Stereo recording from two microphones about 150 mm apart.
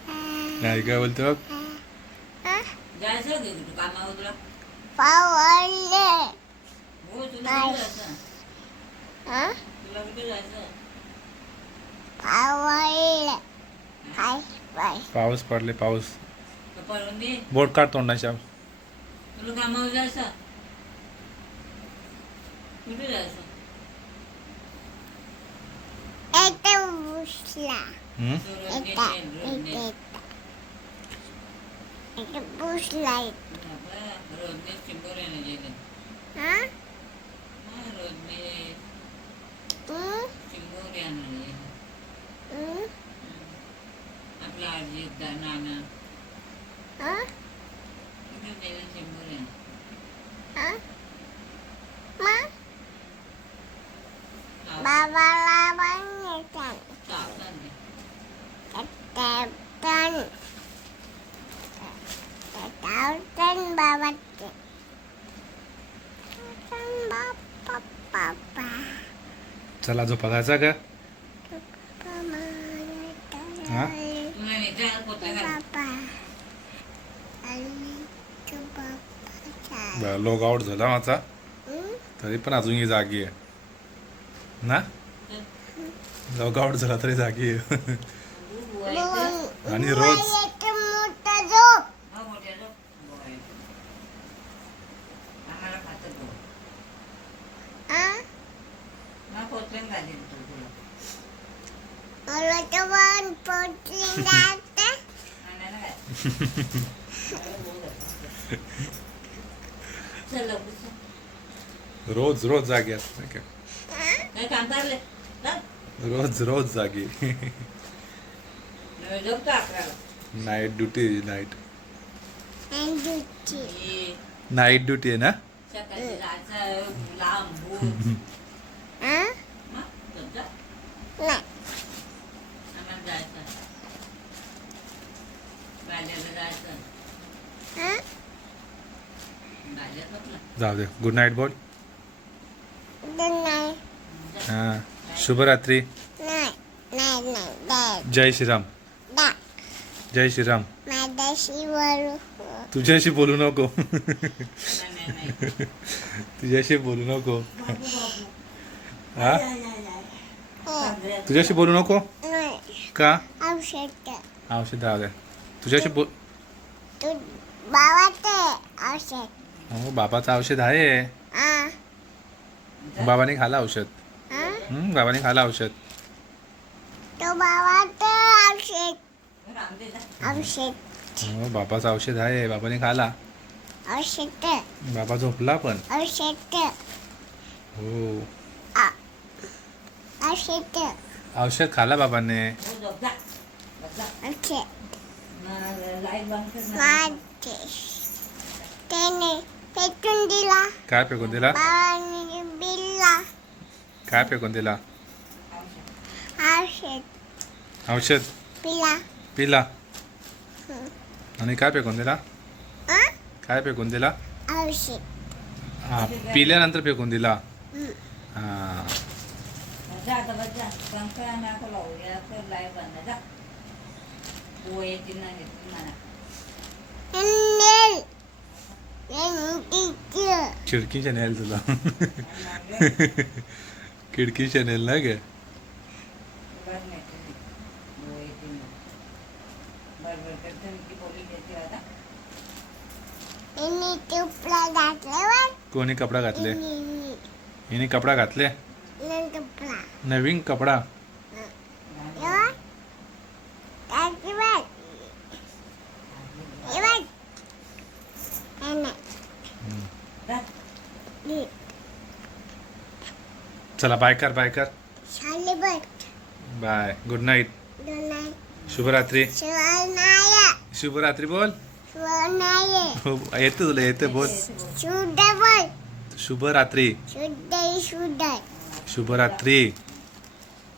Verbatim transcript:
नाही काय बोलते बघ पाऊस पडले पाऊस बोट काढ तोंडाच्या तुला कामावर जायचं कुठे जायचं आपला आजी नाना चला झोपा जायचा का हा लॉग आउट झाला माझा तरी पण अजून ही जागी आहे ना लॉग आउट झाला तरी जागी आहे आणि रोज रोज रोज जागी असते रोज रोज जागी night duty night night duty आहे ना जाऊ दे गुड नाईट बोल हाँ शुभरात्री जय श्रीराम जय श्रीराम तुझ्याशी बोलू नको तुझ्याशी बोलू नको हा तुझ्याशी बोलू नको का औषध राहू दे तुझ्याशी बोल हो बाबाचं औषध आहे बाबाने खाला औषध हम्म बाबाने खाला औषध तो बाबाचं औषध औषध हो बाबाचं औषध आहे बाबाने खाला औषध बाबा झोपला पण औषध हो औषध औषध खाला बाबाने फेकून दिला काय फेकून दिला काय फेकून दिला औषध औषध पिला पिला आणि काय फेकून दिला काय फेकून दिला औषध हा पिल्यानंतर फेकून दिला हा खिडकी चॅनेल तुला खिडकी चॅनेल ना गे कोणी कपडा घातले हिने कपडा घातले नवीन कपडा चला बाय कर बाय कर बाय गुड नाईट शुभरात्री शुभरात्री बोल येते तुला येते बोल शुभरात्री शुभरात्री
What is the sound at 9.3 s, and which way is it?
Babbling, 20° left (ahead or behind).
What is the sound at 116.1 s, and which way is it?
Speech, 5° right (ahead or behind).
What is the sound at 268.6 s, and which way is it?
A man's voice, centre (ahead or behind).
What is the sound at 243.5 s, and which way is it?
Child singing, 25° left (ahead or behind).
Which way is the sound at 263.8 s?
5° right (ahead or behind).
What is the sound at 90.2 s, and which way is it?
Child singing, 20° left (ahead or behind).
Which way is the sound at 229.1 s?
20° left (ahead or behind).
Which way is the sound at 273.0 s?
10° right (ahead or behind).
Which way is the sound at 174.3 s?
15° left (ahead or behind).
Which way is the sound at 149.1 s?
20° left (ahead or behind).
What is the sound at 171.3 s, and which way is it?
Babbling, 15° left (ahead or behind).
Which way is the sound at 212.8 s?
15° left (ahead or behind).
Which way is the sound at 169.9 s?
10° right (ahead or behind).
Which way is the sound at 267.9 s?
15° left (ahead or behind).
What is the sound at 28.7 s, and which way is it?
Speech, 20° left (ahead or behind).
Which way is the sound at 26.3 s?
10° left (ahead or behind).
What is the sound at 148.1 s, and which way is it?
A man's voice, 10° right (ahead or behind).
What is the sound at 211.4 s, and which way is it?
A man's voice, 5° right (ahead or behind).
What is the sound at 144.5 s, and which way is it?
A man's voice, 10° right (ahead or behind).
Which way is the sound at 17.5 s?
5° right (ahead or behind).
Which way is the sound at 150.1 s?
10° right (ahead or behind).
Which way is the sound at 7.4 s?
25° left (ahead or behind).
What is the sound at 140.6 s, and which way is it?
A man's voice, 10° right (ahead or behind).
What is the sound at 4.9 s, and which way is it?
Babbling, 20° left (ahead or behind).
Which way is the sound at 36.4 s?
5° left (ahead or behind).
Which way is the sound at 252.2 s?
5° left (ahead or behind).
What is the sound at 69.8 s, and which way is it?
Speech, 10° right (ahead or behind).